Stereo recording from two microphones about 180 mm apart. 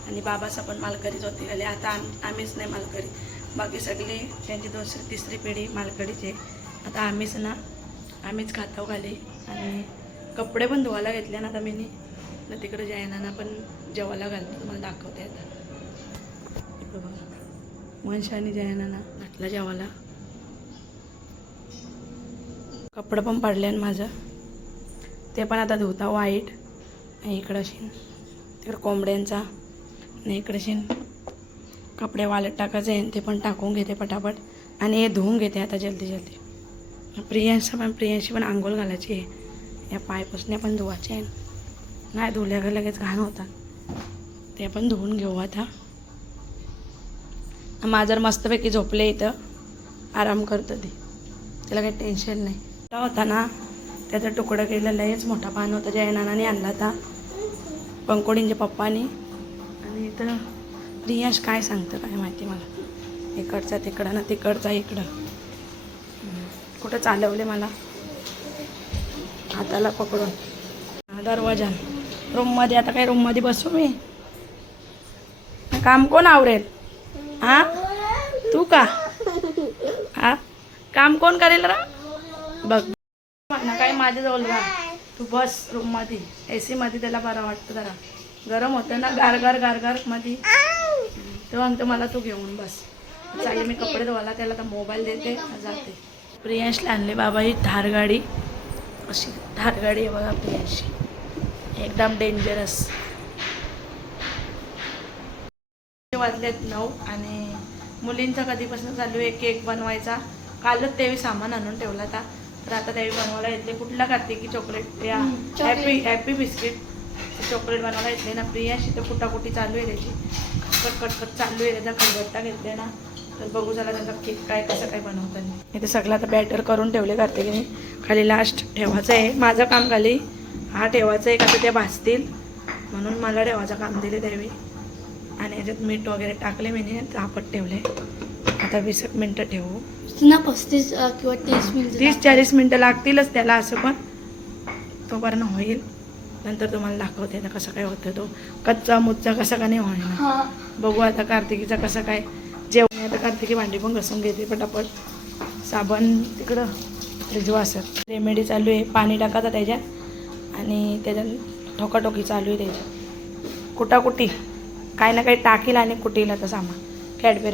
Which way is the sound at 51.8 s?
15° left (ahead or behind).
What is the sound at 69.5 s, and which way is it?
A woman's voice, 5° right (ahead or behind).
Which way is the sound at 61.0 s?
10° right (ahead or behind).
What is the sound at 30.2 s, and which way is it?
A woman's voice, 5° left (ahead or behind).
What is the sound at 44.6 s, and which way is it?
A woman's voice, centre (ahead or behind).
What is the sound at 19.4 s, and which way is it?
Speech, 10° left (ahead or behind).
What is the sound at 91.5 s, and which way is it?
Speech, 10° left (ahead or behind).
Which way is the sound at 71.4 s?
5° right (ahead or behind).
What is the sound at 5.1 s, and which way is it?
A woman's voice, centre (ahead or behind).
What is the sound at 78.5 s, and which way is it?
A woman's voice, centre (ahead or behind).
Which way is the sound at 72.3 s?
10° right (ahead or behind).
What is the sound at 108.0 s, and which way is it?
A woman's voice, 5° left (ahead or behind).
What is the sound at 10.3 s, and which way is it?
A woman's voice, 5° left (ahead or behind).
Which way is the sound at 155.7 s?
10° left (ahead or behind).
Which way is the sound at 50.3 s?
20° right (ahead or behind).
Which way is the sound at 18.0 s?
45° right (ahead or behind).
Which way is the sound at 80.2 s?
Centre (ahead or behind).